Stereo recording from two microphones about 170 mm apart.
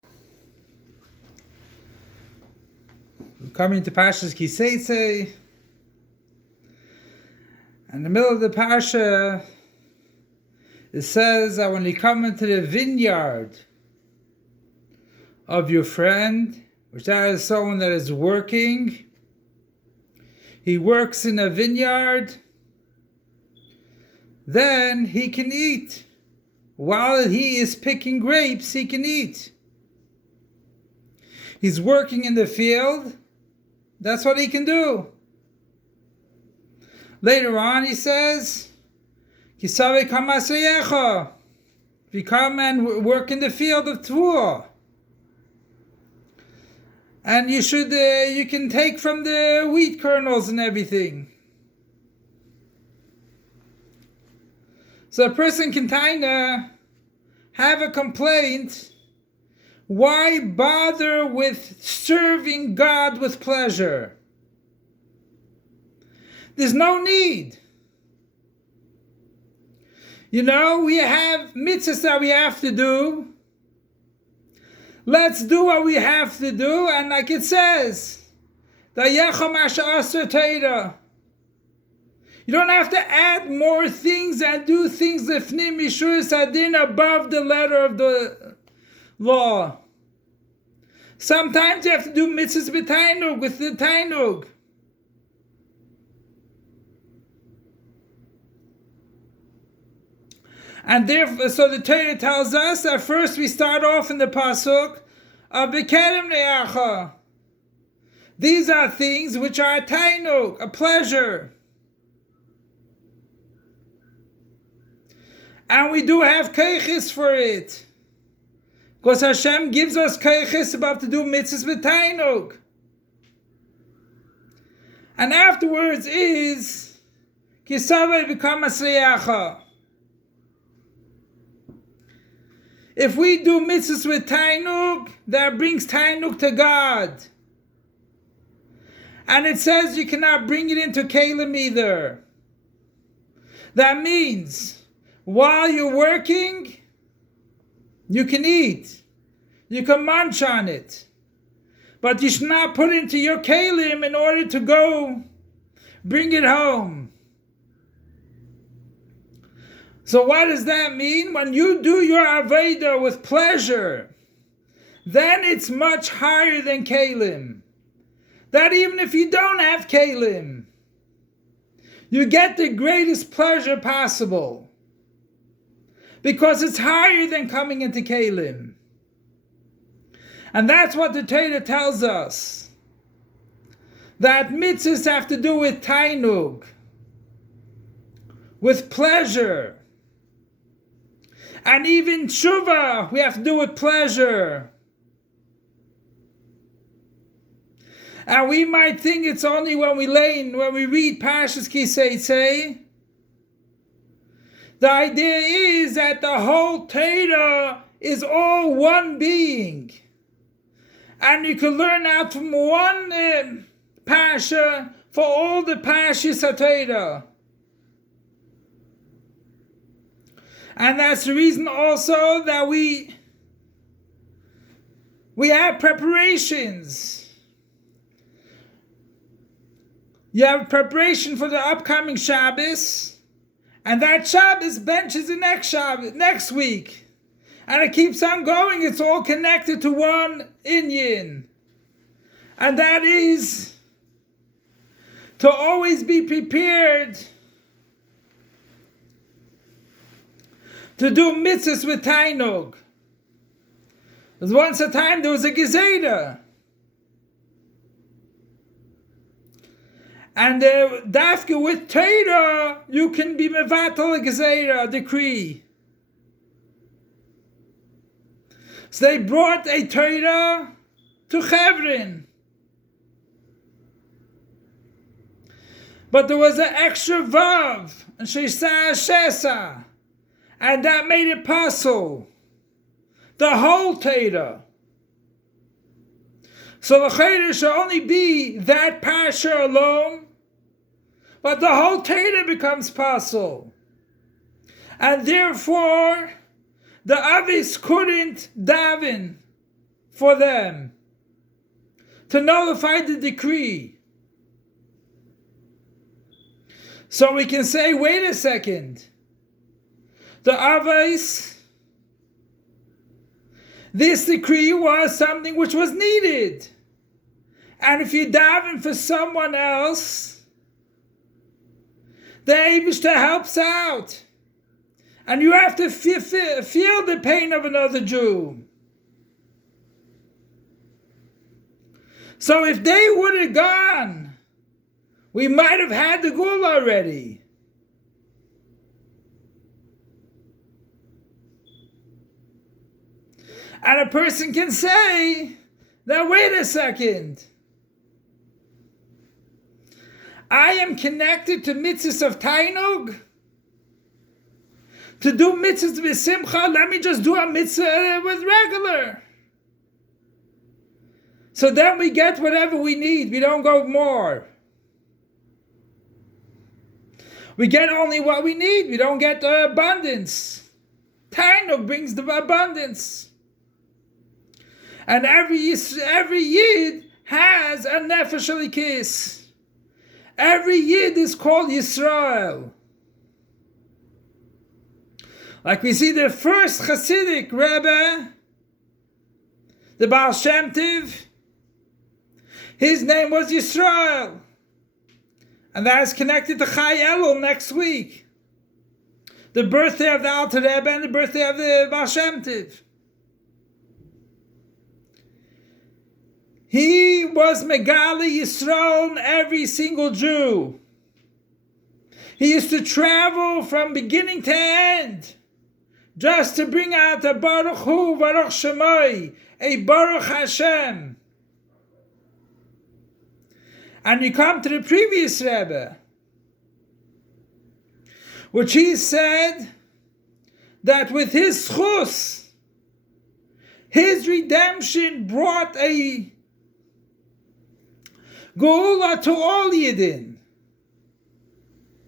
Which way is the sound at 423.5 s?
20° left (ahead or behind).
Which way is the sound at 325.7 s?
20° left (ahead or behind).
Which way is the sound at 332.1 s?
20° left (ahead or behind).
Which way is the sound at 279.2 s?
20° left (ahead or behind).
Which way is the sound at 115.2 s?
20° left (ahead or behind).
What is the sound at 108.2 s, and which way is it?
Speech, 20° left (ahead or behind).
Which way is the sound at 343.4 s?
20° left (ahead or behind).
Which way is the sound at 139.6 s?
20° left (ahead or behind).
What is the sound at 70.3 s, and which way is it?
Speech, 20° left (ahead or behind).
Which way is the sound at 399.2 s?
20° left (ahead or behind).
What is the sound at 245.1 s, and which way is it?
A man's voice, 20° left (ahead or behind).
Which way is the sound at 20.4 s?
20° left (ahead or behind).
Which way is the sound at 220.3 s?
20° left (ahead or behind).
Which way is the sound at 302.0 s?
20° left (ahead or behind).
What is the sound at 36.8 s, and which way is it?
Speech, 20° left (ahead or behind).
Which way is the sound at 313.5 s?
20° left (ahead or behind).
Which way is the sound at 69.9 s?
20° left (ahead or behind).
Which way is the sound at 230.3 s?
20° left (ahead or behind).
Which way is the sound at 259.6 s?
20° left (ahead or behind).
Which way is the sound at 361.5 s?
20° left (ahead or behind).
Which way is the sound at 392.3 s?
20° left (ahead or behind).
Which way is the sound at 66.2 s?
25° left (ahead or behind).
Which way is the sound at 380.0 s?
20° left (ahead or behind).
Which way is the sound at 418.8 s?
20° left (ahead or behind).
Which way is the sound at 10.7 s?
20° left (ahead or behind).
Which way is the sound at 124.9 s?
20° left (ahead or behind).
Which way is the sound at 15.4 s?
20° left (ahead or behind).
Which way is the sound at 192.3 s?
20° left (ahead or behind).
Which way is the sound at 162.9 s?
20° left (ahead or behind).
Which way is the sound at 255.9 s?
20° left (ahead or behind).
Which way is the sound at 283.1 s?
20° left (ahead or behind).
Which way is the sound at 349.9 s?
20° left (ahead or behind).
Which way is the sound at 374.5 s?
20° left (ahead or behind).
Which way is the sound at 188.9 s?
20° left (ahead or behind).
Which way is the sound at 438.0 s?
20° left (ahead or behind).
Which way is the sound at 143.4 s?
20° left (ahead or behind).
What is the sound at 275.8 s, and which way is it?
Speech, 25° left (ahead or behind).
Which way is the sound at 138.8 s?
20° left (ahead or behind).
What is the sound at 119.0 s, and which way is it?
Speech, 25° left (ahead or behind).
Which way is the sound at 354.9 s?
20° left (ahead or behind).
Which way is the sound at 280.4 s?
20° left (ahead or behind).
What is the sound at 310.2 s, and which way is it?
Speech, 20° left (ahead or behind).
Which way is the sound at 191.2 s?
20° left (ahead or behind).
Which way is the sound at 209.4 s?
20° left (ahead or behind).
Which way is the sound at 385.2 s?
20° left (ahead or behind).